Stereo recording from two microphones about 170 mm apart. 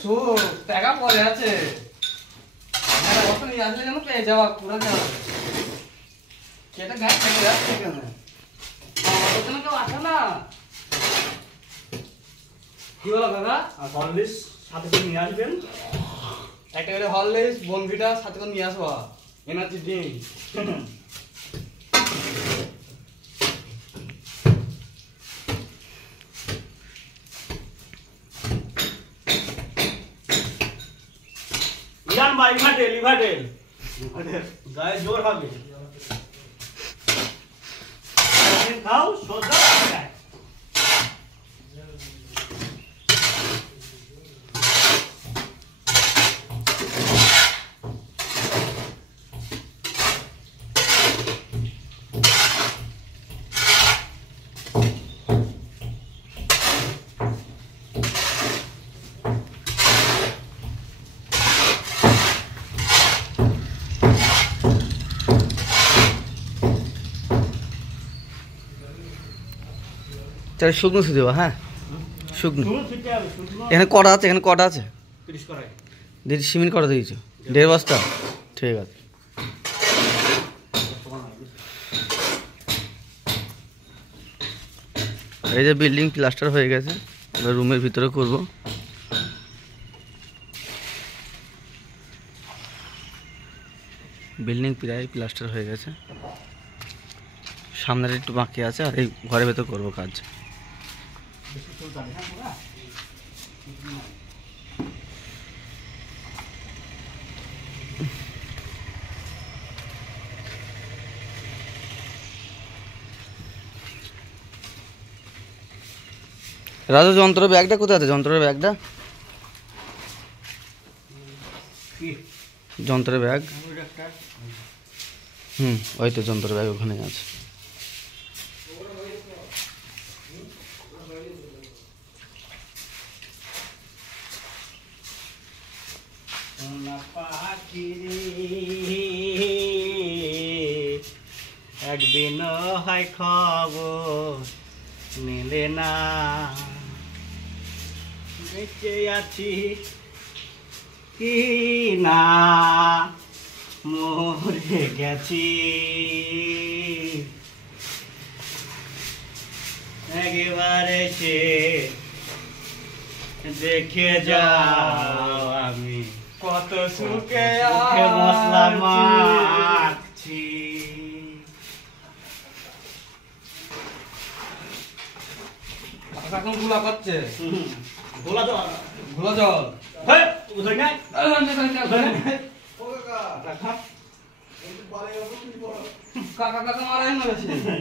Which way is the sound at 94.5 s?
Centre (ahead or behind).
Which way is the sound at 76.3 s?
25° left (ahead or behind).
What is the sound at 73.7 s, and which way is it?
A man's voice, 20° left (ahead or behind).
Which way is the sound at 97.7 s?
5° left (ahead or behind).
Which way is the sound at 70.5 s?
10° left (ahead or behind).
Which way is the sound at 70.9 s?
30° left (ahead or behind).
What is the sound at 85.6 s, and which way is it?
Speech, 5° left (ahead or behind).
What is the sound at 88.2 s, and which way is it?
Speech, 10° right (ahead or behind).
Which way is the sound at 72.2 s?
25° left (ahead or behind).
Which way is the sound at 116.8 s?
15° left (ahead or behind).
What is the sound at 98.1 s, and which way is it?
Speech, centre (ahead or behind).